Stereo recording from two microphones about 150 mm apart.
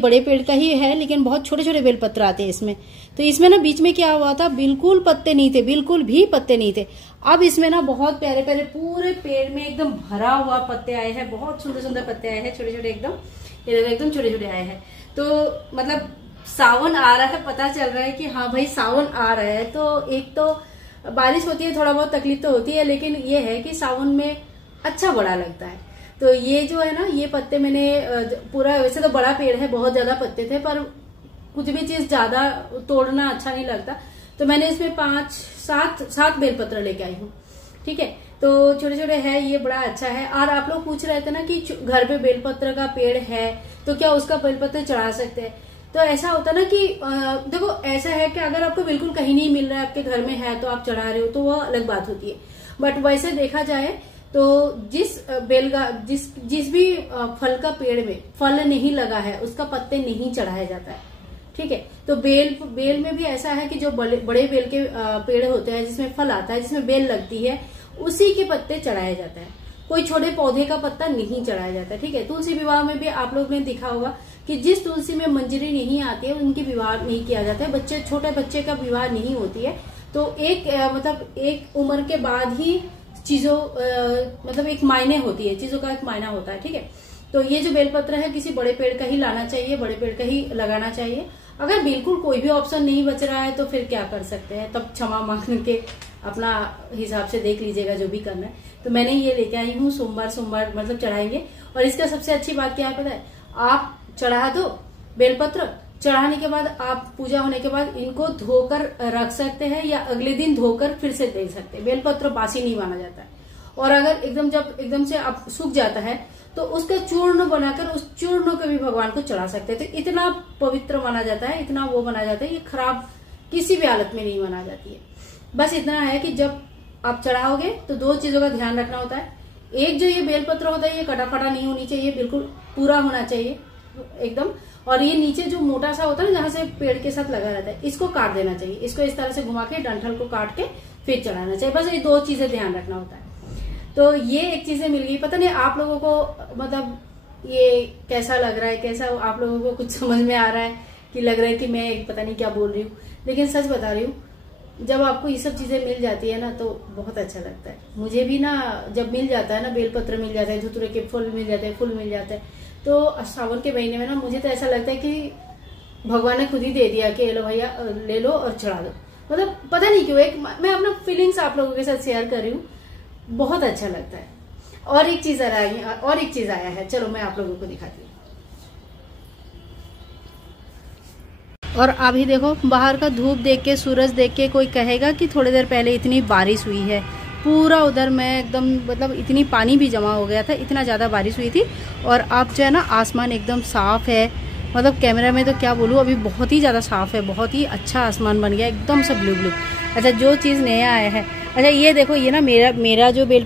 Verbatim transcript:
बड़े पेड़ का ही है, लेकिन बहुत छोटे छोटे बेलपत्र आते हैं इसमें। तो इसमें ना बीच में क्या हुआ था, बिल्कुल पत्ते नहीं थे, बिल्कुल भी पत्ते नहीं थे। अब इसमें ना बहुत प्यारे प्यारे पूरे पेड़ में एकदम भरा हुआ पत्ते आए हैं, बहुत सुंदर सुंदर पत्ते आए हैं, छोटे छोटे एकदम, ये देखो एकदम छोटे छोटे आए हैं। तो मतलब सावन आ रहा है, पता चल रहा है कि हाँ भाई सावन आ रहा है। तो एक तो बारिश होती है, थोड़ा बहुत तकलीफ तो होती है, लेकिन ये है कि सावन में अच्छा बड़ा लगता है। तो ये जो है ना, ये पत्ते मैंने पूरा, वैसे तो बड़ा पेड़ है, बहुत ज्यादा पत्ते थे, पर कुछ भी चीज ज्यादा तोड़ना अच्छा नहीं लगता, तो मैंने इसमें पांच सात सात बेलपत्र लेके आई हूँ। ठीक है, तो छोटे छोटे है, ये बड़ा अच्छा है। और आप लोग पूछ रहे थे ना कि घर पे बेलपत्र का पेड़ है तो क्या उसका बेलपत्र चढ़ा सकते हैं। तो ऐसा होता ना कि देखो, ऐसा है कि अगर आपको बिल्कुल कहीं नहीं मिल रहा है, आपके घर में है तो आप चढ़ा रहे हो, तो वह अलग बात होती है। बट वैसे देखा जाए तो जिस बेलगा जिस जिस भी फल का पेड़ में फल नहीं लगा है, उसका पत्ते नहीं चढ़ाया जाता है। ठीक है, तो बेल बेल में भी ऐसा है कि जो बड़े बड़े बेल के पेड़ होते हैं, जिसमें फल आता है, जिसमें बेल लगती है, उसी के पत्ते चढ़ाया जाता है, कोई छोटे पौधे का पत्ता नहीं चढ़ाया जाता है। ठीक है, तुलसी विवाह में भी आप लोग ने देखा होगा कि जिस तुलसी में मंजरी नहीं आती है, उनकी विवाह नहीं किया जाता है, बच्चे छोटे बच्चे का विवाह नहीं होती है। तो एक मतलब एक उम्र के बाद ही चीजों मतलब एक मायने होती है, चीजों का एक मायना होता है। ठीक है, तो ये जो बेलपत्र है किसी बड़े पेड़ का ही लाना चाहिए, बड़े पेड़ का ही लगाना चाहिए। अगर बिल्कुल कोई भी ऑप्शन नहीं बच रहा है तो फिर क्या कर सकते हैं, तब क्षमा मांग के अपना हिसाब से देख लीजिएगा जो भी करना है। तो मैंने ये लेके आई हूँ, सोमवार सोमवार मतलब चढ़ाएंगे। और इसका सबसे अच्छी बात क्या है पता है, आप चढ़ा दो बेलपत्र, चढ़ाने के बाद आप पूजा होने के बाद इनको धोकर रख सकते हैं, या अगले दिन धोकर फिर से दे सकते हैं। बेलपत्र बासी नहीं माना जाता है। और अगर एकदम जब एकदम से आप सूख जाता है तो उसका चूर्ण बनाकर उस चूर्ण को भी भगवान को चढ़ा सकते हैं। तो इतना पवित्र माना जाता है, इतना वो माना जाता है, ये खराब किसी भी हालत में नहीं माना जाती है। बस इतना है कि जब आप चढ़ाओगे तो दो चीजों का ध्यान रखना होता है। एक जो ये बेलपत्र होता है, ये कटा फटा नहीं होनी चाहिए, बिल्कुल पूरा होना चाहिए एकदम। और ये नीचे जो मोटा सा होता है ना, जहां से पेड़ के साथ लगा रहता है, इसको काट देना चाहिए। इसको इस तरह से घुमा के डंठल को काट के फिर चढ़ाना चाहिए। बस ये दो चीजें ध्यान रखना होता है। तो ये एक चीजें मिल गई। पता नहीं आप लोगों को मतलब ये कैसा लग रहा है, कैसा आप लोगों को कुछ समझ में आ रहा है कि लग रहा है कि मैं पता नहीं क्या बोल रही हूँ, लेकिन सच बता रही हूँ, जब आपको ये सब चीजें मिल जाती है ना तो बहुत अच्छा लगता है। मुझे भी ना जब मिल जाता है ना, बेलपत्र मिल जाता है, धतूरे के फूल मिल जाते हैं, फूल मिल जाते हैं, तो सावन के महीने में ना मुझे तो ऐसा लगता है कि भगवान ने खुद ही दे दिया कि लो भैया ले लो और चढ़ा दो। मतलब पता नहीं क्यों, एक मैं अपना फीलिंग्स आप लोगों के साथ शेयर कर रही हूँ, बहुत अच्छा लगता है। और एक चीज आया और एक चीज आया है, चलो मैं आप लोगों को दिखाती हूँ। और अभी देखो, बाहर का धूप देख के, सूरज देख के कोई कहेगा कि थोड़ी देर पहले इतनी बारिश हुई है। पूरा उधर में एकदम मतलब इतनी पानी भी जमा हो गया था, इतना ज़्यादा बारिश हुई थी। और अब जो है ना, आसमान एकदम साफ है, मतलब कैमरा में तो क्या बोलूँ, अभी बहुत ही ज़्यादा साफ है, बहुत ही अच्छा आसमान बन गया एकदम से ब्लू ब्लू। अच्छा, जो चीज़ नया आया है, अच्छा ये देखो, ये ना मेरा मेरा जो बेल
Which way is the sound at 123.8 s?
20° left (ahead or behind).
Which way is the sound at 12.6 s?
10° left (ahead or behind).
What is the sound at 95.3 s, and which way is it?
A woman's voice, 15° left (ahead or behind).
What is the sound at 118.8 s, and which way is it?
A woman's voice, 15° left (ahead or behind).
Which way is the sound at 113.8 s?
20° left (ahead or behind).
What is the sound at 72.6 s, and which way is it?
A woman's voice, 10° left (ahead or behind).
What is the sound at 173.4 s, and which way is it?
A woman's voice, 15° left (ahead or behind).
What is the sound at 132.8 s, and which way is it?
A woman's voice, 20° left (ahead or behind).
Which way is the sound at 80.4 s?
20° left (ahead or behind).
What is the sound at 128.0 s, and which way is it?
A woman's voice, 20° left (ahead or behind).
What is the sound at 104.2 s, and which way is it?
A woman's voice, 20° left (ahead or behind).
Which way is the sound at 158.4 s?
15° left (ahead or behind).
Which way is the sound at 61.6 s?
15° left (ahead or behind).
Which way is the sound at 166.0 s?
15° left (ahead or behind).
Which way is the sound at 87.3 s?
20° left (ahead or behind).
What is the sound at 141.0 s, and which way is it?
A woman's voice, 20° left (ahead or behind).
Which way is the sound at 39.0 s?
20° left (ahead or behind).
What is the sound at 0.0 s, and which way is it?
A woman's voice, 45° right (ahead or behind).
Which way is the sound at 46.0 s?
15° left (ahead or behind).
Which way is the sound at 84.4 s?
15° left (ahead or behind).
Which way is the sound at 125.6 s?
20° left (ahead or behind).